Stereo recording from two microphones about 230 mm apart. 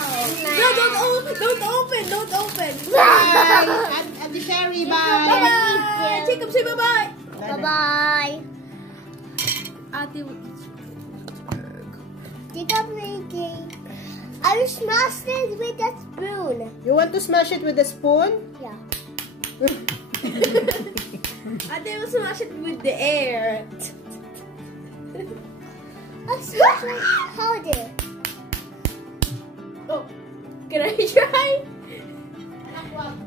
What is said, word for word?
No, don't open, don't open, don't open. Bye. Auntie Sherry, bye. Bye-bye. Jacob, say bye-bye. Bye-bye. Ate, Jacob making. I will smash it with a spoon. You want to smash it with a spoon? Yeah. Ate will smash it with the air. I'll smash it harder. Oh, can I try?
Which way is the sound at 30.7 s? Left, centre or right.
Centre.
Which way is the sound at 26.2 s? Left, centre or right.
Centre.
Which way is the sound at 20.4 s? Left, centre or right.
Centre.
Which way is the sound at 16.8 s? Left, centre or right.
Left.